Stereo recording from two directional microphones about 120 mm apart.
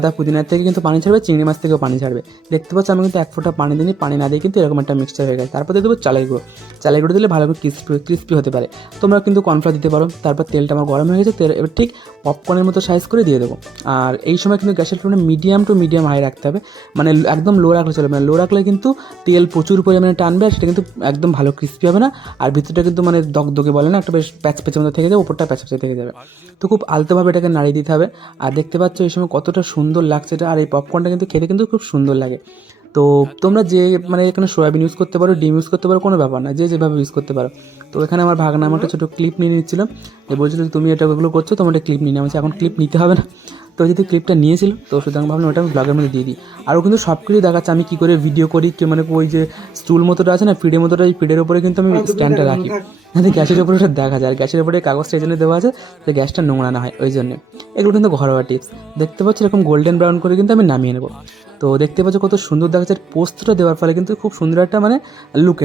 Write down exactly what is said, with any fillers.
আদা পুদিনার থেকে কিন্তু পানি ছাড়বে, চিংড়ি মাছ থেকেও পানি ছাড়বে। দেখতে পাচ্ছ আমি কিন্তু এক ফোঁটা পানি দিই, পানি না দিয়ে কিন্তু এরকম একটা মিক্সচার হয়ে গেছে। তারপর দিয়ে দেবো চালের গুঁড়ো। চালের গুঁড়ো দিলে ভালো করে ক্রিস্পি ক্রিস্পি হতে পারে। তোমরা কিন্তু কর্নফ্লাওয়ার দিতে পারো। তারপর তেলটা আমার গরম হয়ে গেছে, তেল এবার ঠিক পপকর্নের মতো সাইজ করে দিয়ে দেবো। আর এই সময় কিন্তু গ্যাসের ফ্লেমটা মিডিয়াম টু মিডিয়াম হাই রাখতে হবে, মানে একদম লো রাখলে চলবে না। লো রাখলে কিন্তু তেল প্রচুর পরিমাণে টানবে আর সেটা কিন্তু একদম ভালো ক্রিস্পি হবে না। আর ভিতরটা কিন্তু মানে দগদগে বলে না, একটা বেশ প্যাচ প্যাচের মতো থেকে যাবে, উপরটা প্যাচ প্যাচে থেকে যাবে। তো খুব আলতোভাবে এটাকে নাড়িয়ে দিতে হবে। আর দেখতে পাচ্ছ এই সময় কতটা সুন্দর লাগছে এটা। আর এই পপকর্নটা কিন্তু খেতে কিন্তু খুব সুন্দর লাগে। তো তোমরা যে মানে এখানে সয়াবিন ইউজ করতে পারো, ডিম ইউজ করতে পারো, কোনো ব্যাপার না, যে যেভাবে ইউজ করতে পারো। তো এখানে আমার ভাগনা আমার একটা ছোটো ক্লিপ নিয়ে নিচ্ছিলো, বলছিল তুমি এটা ওগুলো করছো, তোমার একটা ক্লিপ নিয়ে নেওয়া। এখন ক্লিপ নিতে হবে না, তো যদি ক্লিপটা নিয়েছিল তো সুতরাং ভাবলাম ওটা আমি ব্লগের মধ্যে দিয়ে দিই। আরও কিন্তু সব কিছু দেখাচ্ছে আমি কী করে ভিডিও করি, মানে ওই যে স্টুল মতোটা আছে না, ফিডের মতোটা, এই ফিডের ওপরে কিন্তু আমি স্ট্যান্ডটা রাখি, যাতে গ্যাসের ওপরে ওটা দেখা যায়। আর গ্যাসের ওপরে কাগজটা এই জন্য দেওয়া আছে যে গ্যাসটা নোংরা না হয়, ওই জন্যে। এগুলো কিন্তু ঘরোয়া টিপস। দেখতে পাচ্ছি এরকম গোল্ডেন ব্রাউন করে কিন্তু আমি নামিয়ে নেবো। তো দেখতে পাচ্ছ কত সুন্দর দেখাচ্ছে। পোস্তটা দেওয়ার ফলে কিন্তু খুব সুন্দর একটা মানে লুক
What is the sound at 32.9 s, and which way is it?
Speech, 25° right (ahead or behind).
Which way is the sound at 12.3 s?
30° right (ahead or behind).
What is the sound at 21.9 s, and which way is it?
Speech, 40° right (ahead or behind).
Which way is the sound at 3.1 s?
40° right (ahead or behind).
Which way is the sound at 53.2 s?
35° right (ahead or behind).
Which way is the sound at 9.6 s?
50° right (ahead or behind).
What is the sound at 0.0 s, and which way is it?
Speech, 30° right (ahead or behind).